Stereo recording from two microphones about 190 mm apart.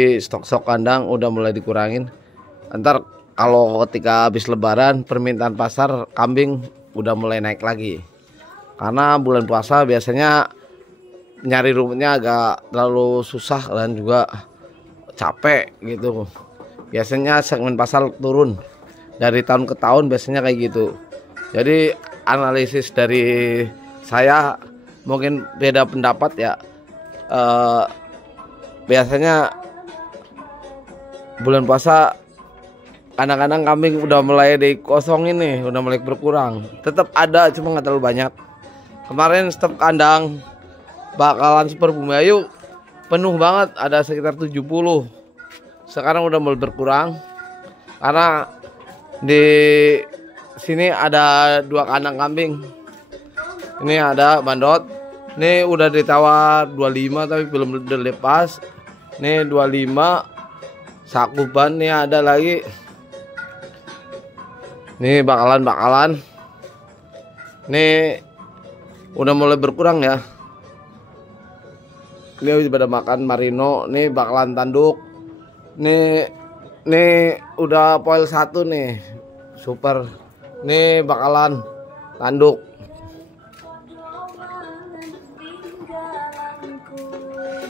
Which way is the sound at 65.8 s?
5° left (ahead or behind).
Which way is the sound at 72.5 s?
15° left (ahead or behind).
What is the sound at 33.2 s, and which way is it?
A man's voice, 5° right (ahead or behind).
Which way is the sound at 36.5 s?
10° right (ahead or behind).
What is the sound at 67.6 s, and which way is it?
A man's voice, 5° left (ahead or behind).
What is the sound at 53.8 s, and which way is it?
Speech, centre (ahead or behind).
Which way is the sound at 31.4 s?
10° right (ahead or behind).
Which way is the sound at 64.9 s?
5° right (ahead or behind).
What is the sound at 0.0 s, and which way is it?
Speech, centre (ahead or behind).